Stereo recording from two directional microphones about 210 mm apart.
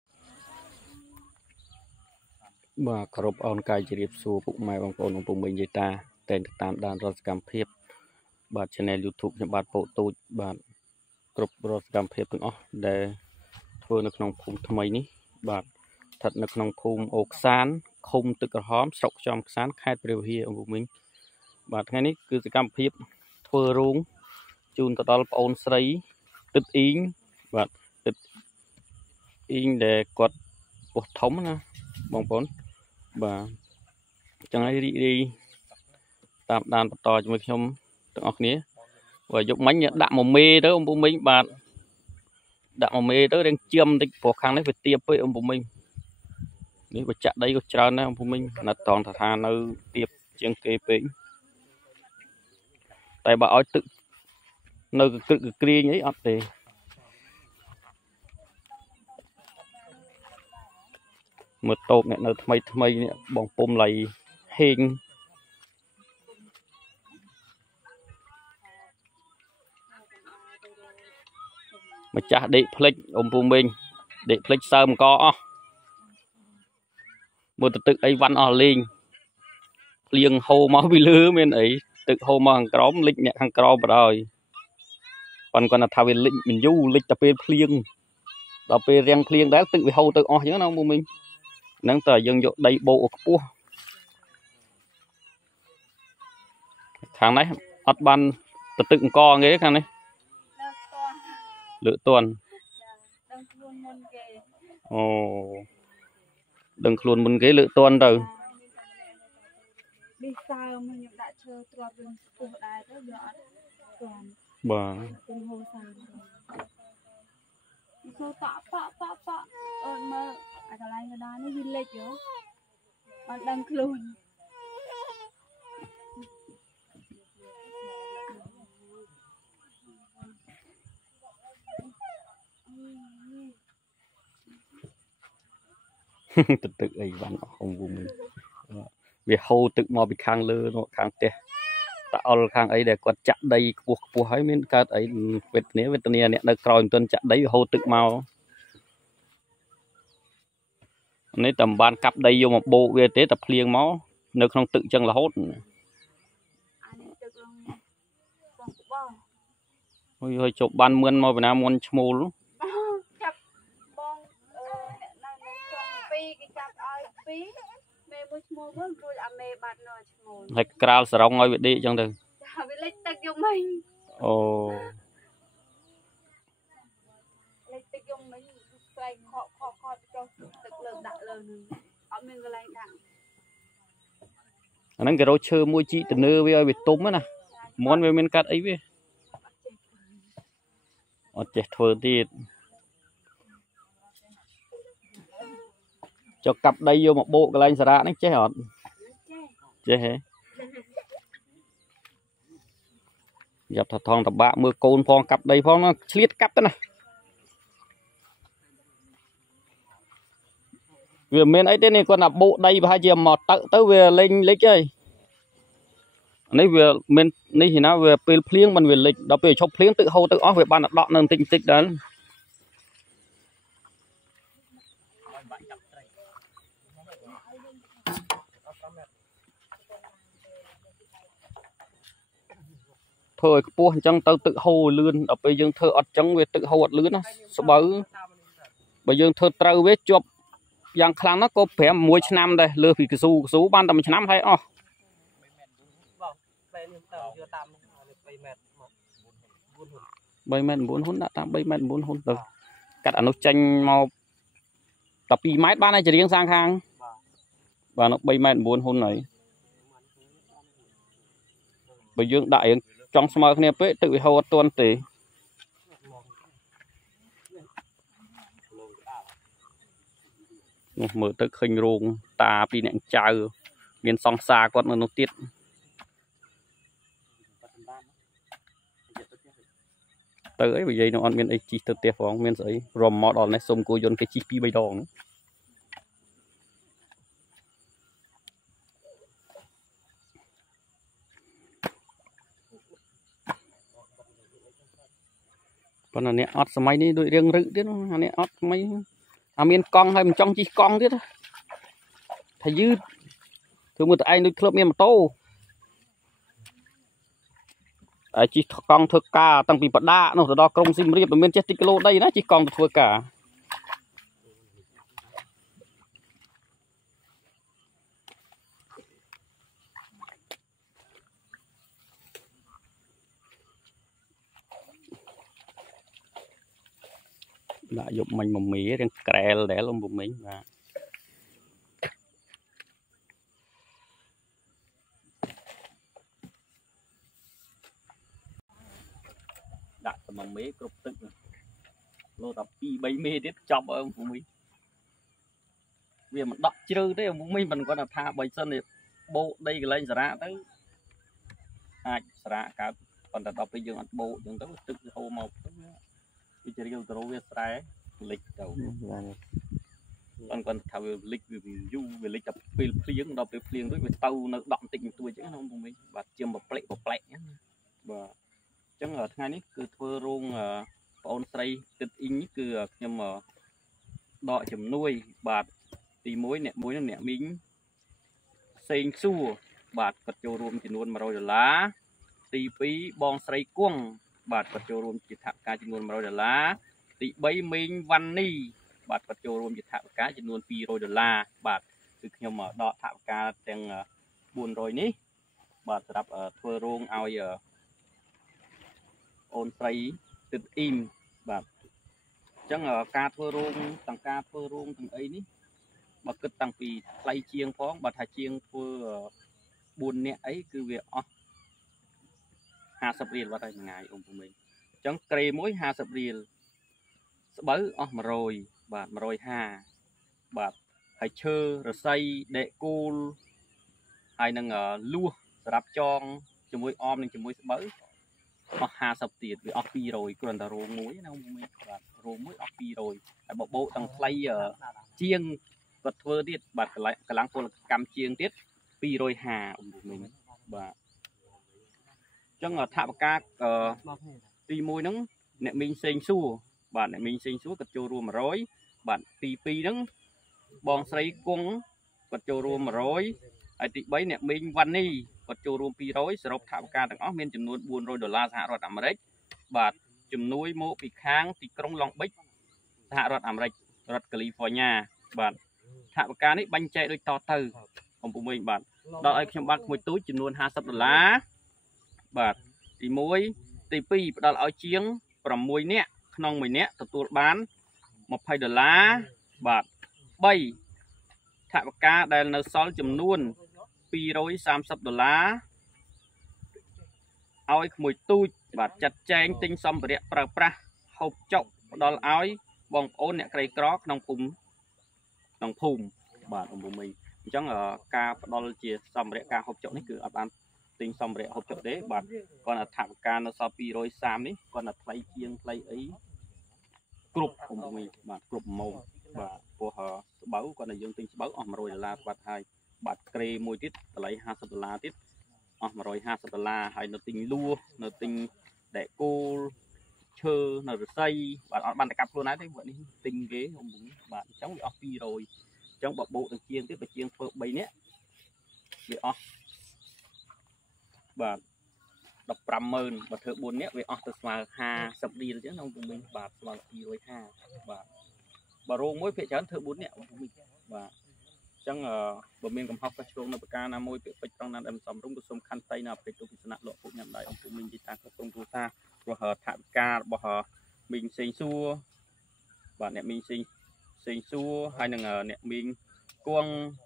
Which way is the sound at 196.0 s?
20° left (ahead or behind).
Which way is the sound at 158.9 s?
5° right (ahead or behind).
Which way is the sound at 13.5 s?
15° left (ahead or behind).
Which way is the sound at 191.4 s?
10° left (ahead or behind).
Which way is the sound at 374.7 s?
5° left (ahead or behind).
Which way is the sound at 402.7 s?
Centre (ahead or behind).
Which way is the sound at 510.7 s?
Centre (ahead or behind).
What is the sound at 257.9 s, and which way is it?
A man's voice, 20° left (ahead or behind).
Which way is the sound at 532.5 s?
5° left (ahead or behind).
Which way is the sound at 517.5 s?
10° right (ahead or behind).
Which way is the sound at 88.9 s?
15° left (ahead or behind).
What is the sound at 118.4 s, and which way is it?
Speech, 30° left (ahead or behind).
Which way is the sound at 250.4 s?
15° left (ahead or behind).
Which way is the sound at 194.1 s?
25° right (ahead or behind).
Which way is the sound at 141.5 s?
45° right (ahead or behind).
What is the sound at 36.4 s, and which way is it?
Speech, centre (ahead or behind).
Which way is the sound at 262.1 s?
25° left (ahead or behind).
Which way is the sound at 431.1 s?
Centre (ahead or behind).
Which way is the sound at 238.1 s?
5° left (ahead or behind).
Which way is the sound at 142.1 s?
10° left (ahead or behind).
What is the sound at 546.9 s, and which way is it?
Speech, 15° left (ahead or behind).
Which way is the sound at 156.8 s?
10° right (ahead or behind).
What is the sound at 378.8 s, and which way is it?
Speech, 5° left (ahead or behind).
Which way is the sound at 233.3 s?
15° left (ahead or behind).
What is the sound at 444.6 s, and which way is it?
A man's voice, centre (ahead or behind).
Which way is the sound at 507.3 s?
Centre (ahead or behind).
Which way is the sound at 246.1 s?
10° right (ahead or behind).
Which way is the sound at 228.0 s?
25° left (ahead or behind).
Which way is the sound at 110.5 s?
35° left (ahead or behind).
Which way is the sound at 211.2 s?
15° left (ahead or behind).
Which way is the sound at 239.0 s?
20° left (ahead or behind).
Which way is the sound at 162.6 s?
5° left (ahead or behind).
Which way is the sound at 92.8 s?
15° left (ahead or behind).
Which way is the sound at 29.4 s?
5° left (ahead or behind).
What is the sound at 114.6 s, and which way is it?
Speech, 10° left (ahead or behind).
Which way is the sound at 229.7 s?
30° right (ahead or behind).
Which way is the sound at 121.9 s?
25° right (ahead or behind).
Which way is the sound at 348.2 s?
5° left (ahead or behind).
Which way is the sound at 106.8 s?
5° left (ahead or behind).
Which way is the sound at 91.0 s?
40° right (ahead or behind).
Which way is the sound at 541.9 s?
Centre (ahead or behind).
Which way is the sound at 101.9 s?
Centre (ahead or behind).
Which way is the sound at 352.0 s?
Centre (ahead or behind).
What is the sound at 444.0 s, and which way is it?
Speech, 20° left (ahead or behind).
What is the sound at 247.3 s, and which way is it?
Speech, 10° right (ahead or behind).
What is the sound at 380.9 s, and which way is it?
Speech, centre (ahead or behind).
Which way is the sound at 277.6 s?
10° right (ahead or behind).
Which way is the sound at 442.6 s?
Centre (ahead or behind).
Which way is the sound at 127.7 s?
30° right (ahead or behind).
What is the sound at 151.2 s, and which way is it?
Speech, 5° left (ahead or behind).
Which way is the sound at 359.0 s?
15° left (ahead or behind).